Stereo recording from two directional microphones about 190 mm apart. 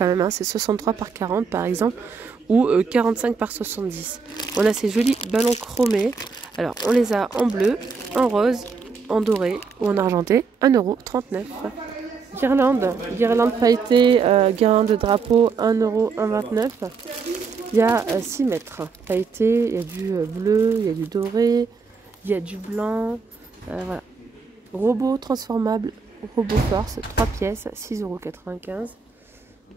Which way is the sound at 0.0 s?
20° right (ahead or behind).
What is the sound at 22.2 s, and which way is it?
Speech, 10° right (ahead or behind).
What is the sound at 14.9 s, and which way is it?
Speech, 30° right (ahead or behind).